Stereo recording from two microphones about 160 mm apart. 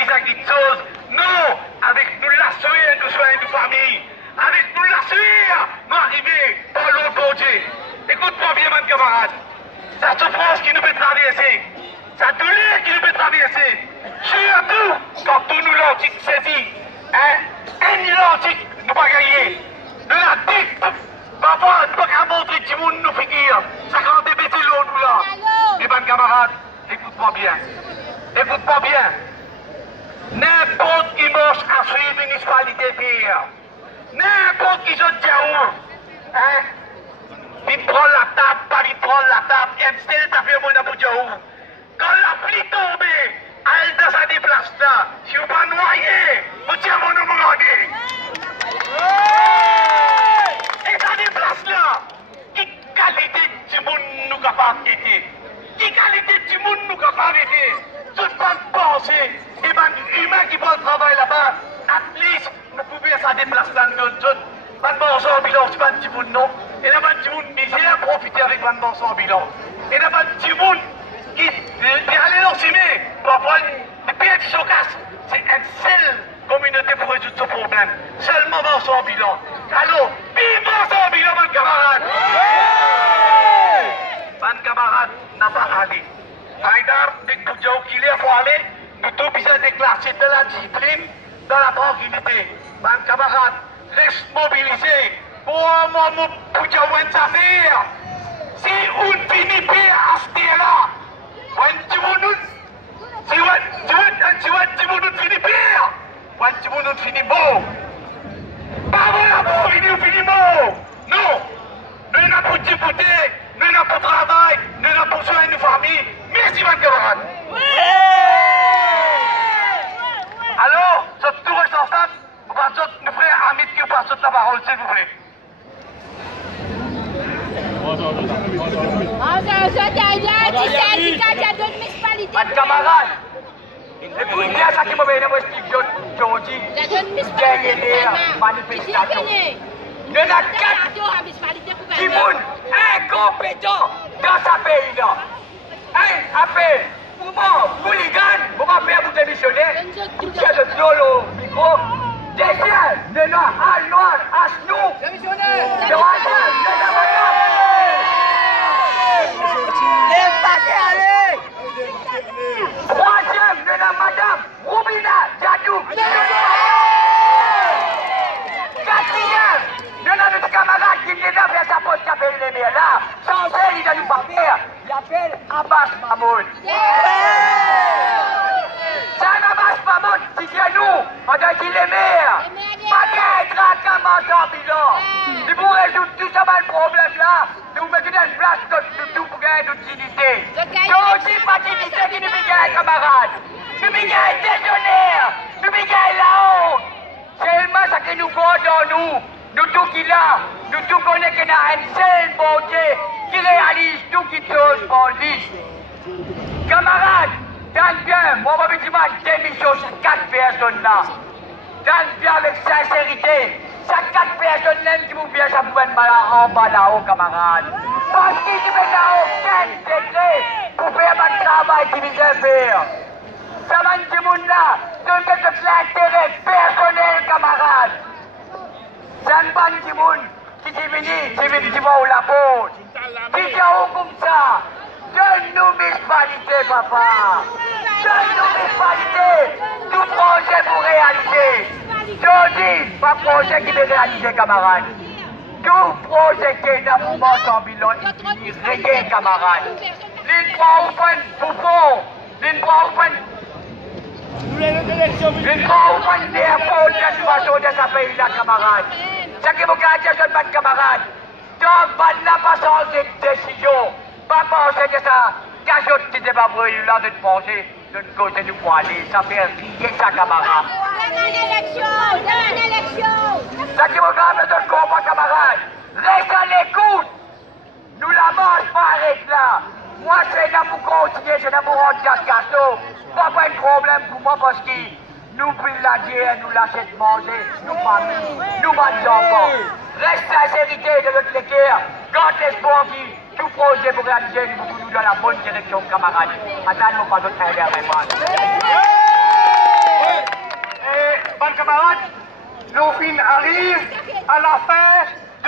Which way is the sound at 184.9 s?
30° right (ahead or behind).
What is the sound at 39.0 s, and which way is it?
Speech, 15° left (ahead or behind).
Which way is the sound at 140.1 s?
5° left (ahead or behind).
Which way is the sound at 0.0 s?
15° left (ahead or behind).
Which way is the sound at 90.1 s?
25° left (ahead or behind).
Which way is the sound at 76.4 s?
15° left (ahead or behind).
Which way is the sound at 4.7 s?
20° left (ahead or behind).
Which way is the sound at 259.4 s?
5° left (ahead or behind).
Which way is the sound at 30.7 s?
10° left (ahead or behind).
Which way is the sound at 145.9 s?
5° left (ahead or behind).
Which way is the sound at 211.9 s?
10° left (ahead or behind).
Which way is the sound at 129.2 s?
30° right (ahead or behind).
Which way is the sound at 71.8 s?
15° left (ahead or behind).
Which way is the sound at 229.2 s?
10° left (ahead or behind).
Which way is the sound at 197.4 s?
5° left (ahead or behind).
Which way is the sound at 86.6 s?
25° left (ahead or behind).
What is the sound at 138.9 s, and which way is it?
Speech, 40° right (ahead or behind).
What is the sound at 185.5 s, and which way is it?
A man's voice, 10° left (ahead or behind).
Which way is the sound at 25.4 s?
25° right (ahead or behind).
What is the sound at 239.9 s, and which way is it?
A man's voice, 5° left (ahead or behind).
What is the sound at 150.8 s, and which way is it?
A man's voice, 10° left (ahead or behind).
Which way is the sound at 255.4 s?
5° left (ahead or behind).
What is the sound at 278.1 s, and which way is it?
A man's voice, 10° left (ahead or behind).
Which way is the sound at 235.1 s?
20° left (ahead or behind).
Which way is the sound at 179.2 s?
Centre (ahead or behind).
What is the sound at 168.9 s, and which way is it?
Run, centre (ahead or behind).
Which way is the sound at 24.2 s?
Centre (ahead or behind).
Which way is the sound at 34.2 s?
15° left (ahead or behind).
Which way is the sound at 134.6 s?
5° left (ahead or behind).